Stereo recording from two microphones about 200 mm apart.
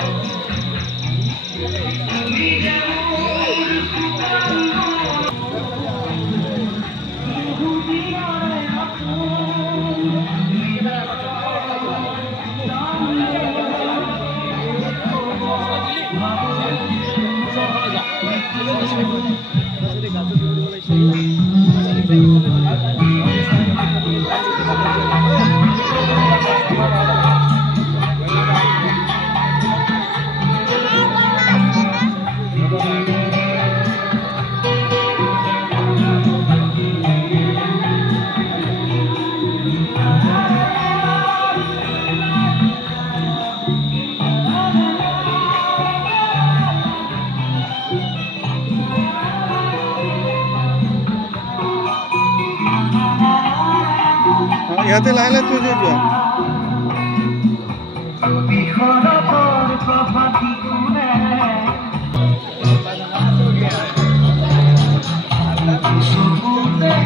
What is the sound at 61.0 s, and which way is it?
Music, 40° left (ahead or behind).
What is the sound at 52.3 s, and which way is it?
Music, 40° left (ahead or behind).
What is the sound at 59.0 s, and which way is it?
Music, 40° left (ahead or behind).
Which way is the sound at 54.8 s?
20° right (ahead or behind).